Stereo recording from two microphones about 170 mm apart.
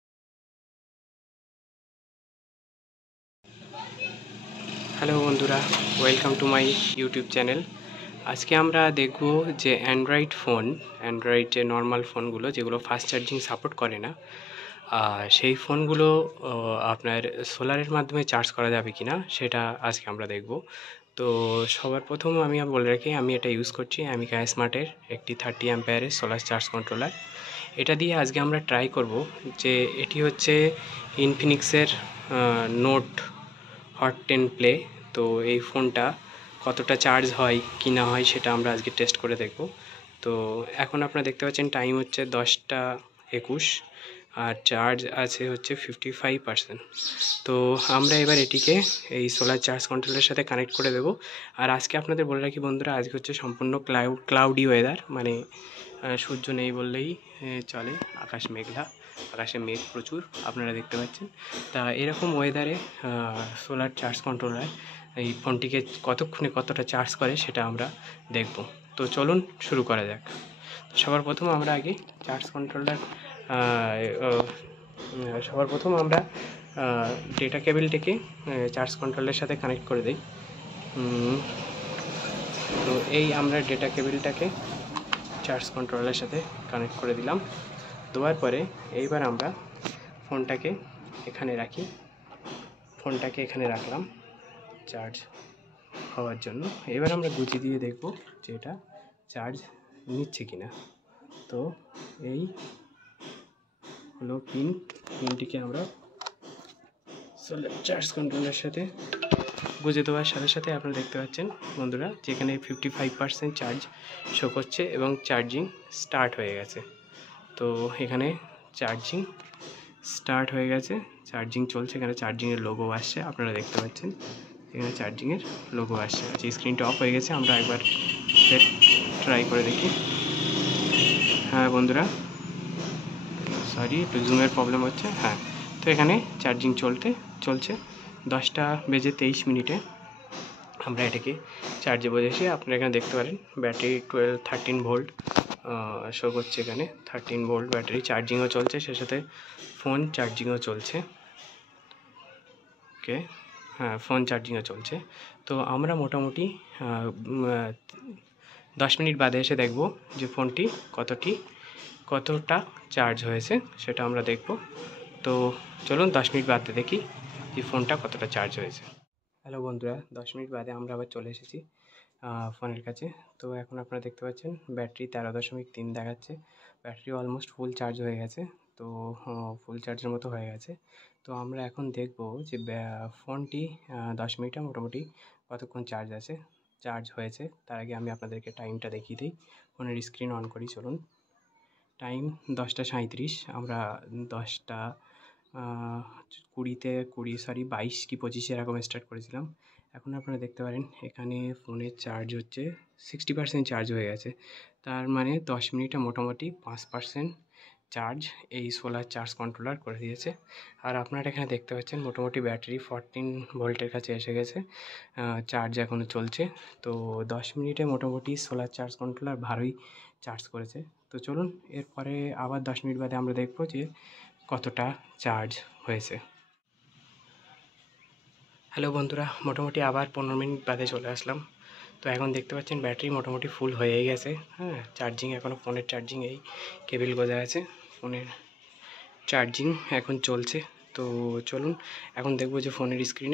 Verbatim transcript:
Hello বন্ধুরা, welcome to my YouTube channel. আজকে আমরা দেখব যে অ্যান্ড্রয়েড ফোন অ্যান্ড্রয়েড যে নর্মাল ফোনগুলো যেগুলো ফাস্ট চার্জিং সাপোর্ট করে না, সেই ফোনগুলো আপনার সোলারের মাধ্যমে চার্জ করা যাবে কিনা সেটা আজকে আমরা দেখব। তো সবার প্রথম আমি বলে রাখি, আমি এটা ইউজ করছি অ্যামিকা স্মার্টের একটি থার্টি অ্যাম্পিয়ারের সোলার চার্জ কন্ট্রোলার। এটা দিয়ে আজকে আমরা ট্রাই করব যে এটি হচ্ছে ইনফিনিক্সের নোট হট টেন প্লে। তো এই ফোনটা কতটা চার্জ হয় কি না হয় সেটা আমরা আজকে টেস্ট করে দেখব। তো এখন আপনারা দেখতে পাচ্ছেন টাইম হচ্ছে দশটা একুশ আর চার্জ আছে হচ্ছে ফিফটি ফাইভ পার্সেন্ট। তো আমরা এবার এটিকে এই সোলার চার্জ কন্ট্রোলের সাথে কানেক্ট করে দেব। আর আজকে আপনাদের বলে রাখি বন্ধুরা, আজকে হচ্ছে সম্পূর্ণ ক্লাউড ক্লাউডি ওয়েদার, মানে সূর্য নেই বললেই চলে, আকাশ মেঘলা, আকাশে মেঘ প্রচুর আপনারা দেখতে পাচ্ছেন। তা এরকম ওয়েদারে সোলার চার্জ কন্ট্রোলার এই ফোনটিকে কতক্ষণে কতটা চার্জ করে সেটা আমরা দেখব। তো চলুন শুরু করা যাক। সবার প্রথম আমরা আগে চার্জ কন্ট্রোলার সবার প্রথম আমরা ডেটা কেবলটিকে চার্জ কন্ট্রোলের সাথে কানেক্ট করে দিই। তো এই আমরা ডেটা কেবলটাকে চার্জ কন্ট্রোলারের সাথে কানেক্ট করে দিলাম। দেওয়ার পরে এইবার আমরা ফোনটাকে এখানে রাখি ফোনটাকে এখানে রাখলাম চার্জ হওয়ার জন্য। এবার আমরা গুঁজি দিয়ে দেখব যে এটা চার্জ নিচ্ছে কিনা। তো এই হলো পিন, পিনটিকে আমরা সোলার চার্জ কন্ট্রোলের সাথে গুঁজে দেওয়ার সাথে সাথে আপনারা দেখতে পাচ্ছেন বন্ধুরা যেখানে fifty five percent charge show করছে এবং চার্জিং স্টার্ট হয়ে গেছে। তো এখানে চার্জিং স্টার্ট হয়ে গেছে, চার্জিং চলছে, এখানে চার্জিংয়ের লোগো আসছে আপনারা দেখতে পাচ্ছেন, এখানে চার্জিংয়ের লোগো আসছে। আচ্ছা, স্ক্রিনটা অফ হয়ে গেছে, আমরা একবার ফের ট্রাই করে দেখি। হ্যাঁ বন্ধুরা, সরি একটু জুমের প্রবলেম হচ্ছে। হ্যাঁ, তো এখানে চার্জিং চলতে চলছে দশটা বেজে তেইশ মিনিটে আমরা এটাকে চার্জে বসেছি। আপনারা এখানে দেখতে পারেন battery twelve thirteen volt show করছে, এখানে থার্টিন ভোল্ট ব্যাটারি, চার্জিংও চলছে, সে সাথে ফোন চার্জিংও চলছে। ওকে, হ্যাঁ ফোন চার্জিংও চলছে। তো আমরা মোটামুটি দশ মিনিট বাদে এসে দেখব যে ফোনটি কতটি কতটা চার্জ হয়েছে সেটা আমরা দেখব। তো চলুন দশ মিনিট বাদে দেখি যে ফোনটা কতটা চার্জ হয়েছে। হ্যালো বন্ধুরা, দশ মিনিট বাদে আমরা আবার চলে এসেছি ফোনের কাছে। তো এখন আপনারা দেখতে পাচ্ছেন ব্যাটারি তেরো দশমিক তিন দেখাচ্ছে, ব্যাটারি অলমোস্ট ফুল চার্জ হয়ে গেছে। তো ফুল চার্জের মতো হয়ে গেছে। তো আমরা এখন দেখব যে ফোনটি দশ মিনিটে মোটামুটি কতক্ষণ চার্জ আছে চার্জ হয়েছে। তার আগে আমি আপনাদেরকে টাইমটা দেখিয়ে দিই, ফোনের স্ক্রিন অন করি। চলুন, টাইম দশটা সাঁইত্রিশ, আমরা দশটা কুড়িতে কুড়ি সরি বাইশ কি পঁচিশে এরকম স্টার্ট করেছিলাম। এখন আপনারা দেখতে পারেন এখানে ফোনের চার্জ হচ্ছে সিক্সটি পার্সেন্ট চার্জ হয়ে গেছে। তার মানে দশ মিনিটে মোটামুটি পাঁচ পার্সেন্ট চার্জ এই সোলার চার্জ কন্ট্রোলার করে দিয়েছে। আর আপনারা এখানে দেখতে পাচ্ছেন মোটামুটি ব্যাটারি ফোরটিন ভোল্টের কাছে এসে গেছে, চার্জ এখনও চলছে। তো দশ মিনিটে মোটামুটি সোলার চার্জ কন্ট্রোলার ভালোই চার্জ করেছে। তো চলুন এরপরে আবার দশ মিনিট বাদে আমরা দেখব যে কতটা চার্জ হয়েছে। হ্যালো বন্ধুরা, মোটামুটি আবার পনেরো মিনিট বাদে চলে আসলাম। তো এখন দেখতে পাচ্ছেন ব্যাটারি মোটামুটি ফুল হয়েই গেছে। হ্যাঁ, চার্জিং এখনও ফোনের চার্জিং এই কেবিল গোজা আছে, ফোনের চার্জিং এখন চলছে। তো চলুন এখন দেখব যে ফোনের স্ক্রিনে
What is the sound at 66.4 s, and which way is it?
Speech, 15° left (ahead or behind).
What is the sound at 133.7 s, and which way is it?
Speech, 10° left (ahead or behind).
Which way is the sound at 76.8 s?
5° left (ahead or behind).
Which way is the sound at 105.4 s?
35° left (ahead or behind).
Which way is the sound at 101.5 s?
25° left (ahead or behind).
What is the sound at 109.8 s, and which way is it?
Speech, 5° left (ahead or behind).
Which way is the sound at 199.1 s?
5° left (ahead or behind).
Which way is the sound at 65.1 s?
Centre (ahead or behind).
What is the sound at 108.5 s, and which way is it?
Speech, 10° left (ahead or behind).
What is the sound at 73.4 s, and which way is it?
Speech, 5° left (ahead or behind).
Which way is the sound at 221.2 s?
5° left (ahead or behind).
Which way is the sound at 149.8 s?
5° left (ahead or behind).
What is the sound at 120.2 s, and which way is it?
Speech, 5° left (ahead or behind).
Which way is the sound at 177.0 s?
10° left (ahead or behind).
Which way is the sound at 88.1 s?
Centre (ahead or behind).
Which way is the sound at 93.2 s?
15° left (ahead or behind).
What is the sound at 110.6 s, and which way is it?
Speech, 5° left (ahead or behind).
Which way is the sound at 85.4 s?
Centre (ahead or behind).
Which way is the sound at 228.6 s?
Centre (ahead or behind).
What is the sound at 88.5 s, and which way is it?
Speech, centre (ahead or behind).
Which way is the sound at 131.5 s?
10° left (ahead or behind).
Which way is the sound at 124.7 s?
Centre (ahead or behind).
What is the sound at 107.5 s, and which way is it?
Speech, 30° left (ahead or behind).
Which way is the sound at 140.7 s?
Centre (ahead or behind).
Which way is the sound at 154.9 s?
5° left (ahead or behind).